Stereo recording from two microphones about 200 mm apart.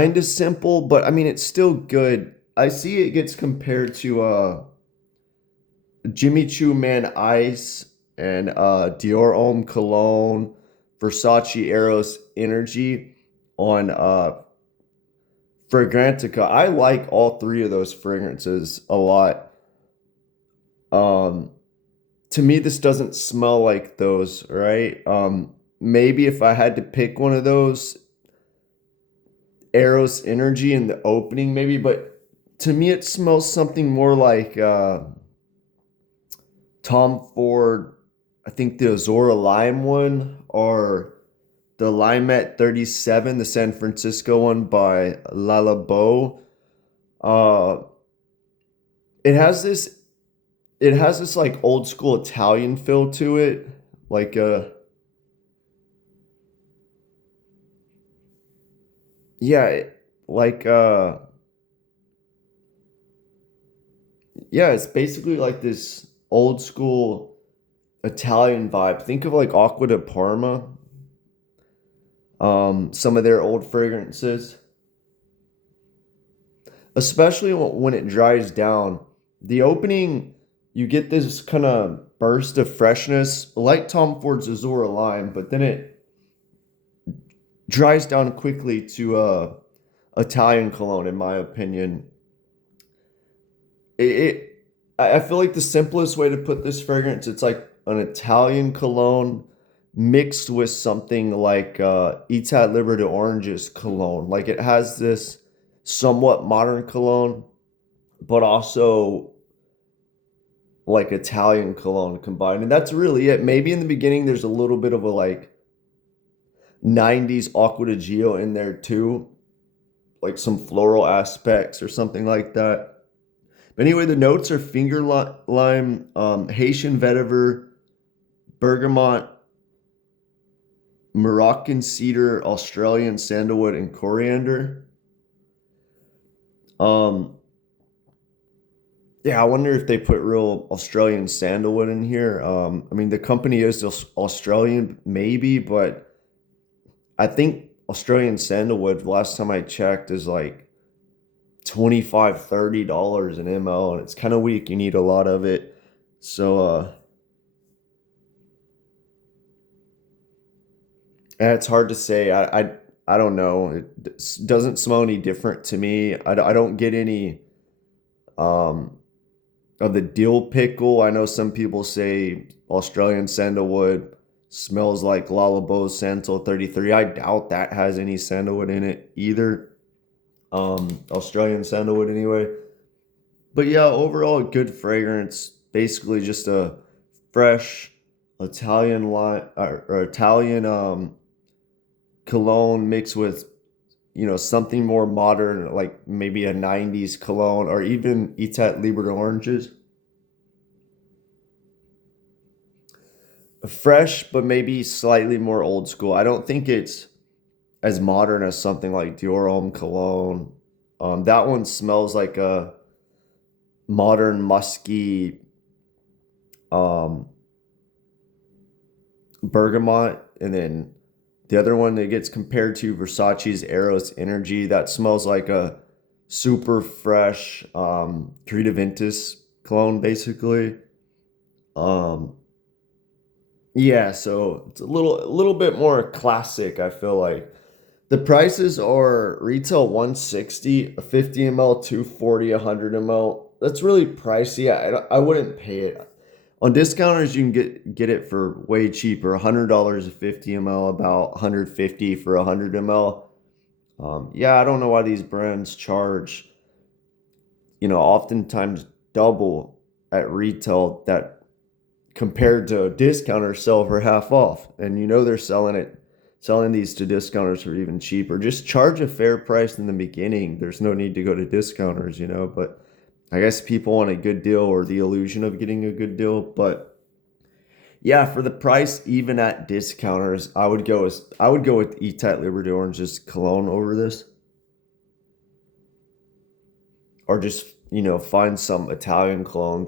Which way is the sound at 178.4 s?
50° left (ahead or behind).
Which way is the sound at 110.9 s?
35° left (ahead or behind).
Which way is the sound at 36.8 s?
50° left (ahead or behind).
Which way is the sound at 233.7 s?
50° left (ahead or behind).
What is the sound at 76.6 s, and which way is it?
Speech, 45° left (ahead or behind).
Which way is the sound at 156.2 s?
50° left (ahead or behind).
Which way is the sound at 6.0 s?
45° left (ahead or behind).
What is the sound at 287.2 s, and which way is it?
Speech, 40° left (ahead or behind).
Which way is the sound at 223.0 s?
45° left (ahead or behind).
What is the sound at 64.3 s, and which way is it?
Speech, 45° left (ahead or behind).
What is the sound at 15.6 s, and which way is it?
Speech, 45° left (ahead or behind).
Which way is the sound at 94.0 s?
45° left (ahead or behind).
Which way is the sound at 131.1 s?
55° left (ahead or behind).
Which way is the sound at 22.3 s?
45° left (ahead or behind).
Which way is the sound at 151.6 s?
45° left (ahead or behind).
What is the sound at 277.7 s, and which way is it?
Speech, 50° left (ahead or behind).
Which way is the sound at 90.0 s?
45° left (ahead or behind).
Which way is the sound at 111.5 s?
35° left (ahead or behind).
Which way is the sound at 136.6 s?
50° left (ahead or behind).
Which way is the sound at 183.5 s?
50° left (ahead or behind).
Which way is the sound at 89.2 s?
45° left (ahead or behind).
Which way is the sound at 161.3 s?
40° left (ahead or behind).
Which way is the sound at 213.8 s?
40° left (ahead or behind).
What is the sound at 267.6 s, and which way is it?
Speech, 45° left (ahead or behind).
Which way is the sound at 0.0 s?
40° left (ahead or behind).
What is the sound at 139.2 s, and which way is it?
Speech, 45° left (ahead or behind).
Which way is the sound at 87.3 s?
50° left (ahead or behind).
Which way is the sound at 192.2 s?
50° left (ahead or behind).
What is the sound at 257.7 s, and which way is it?
Speech, 40° left (ahead or behind).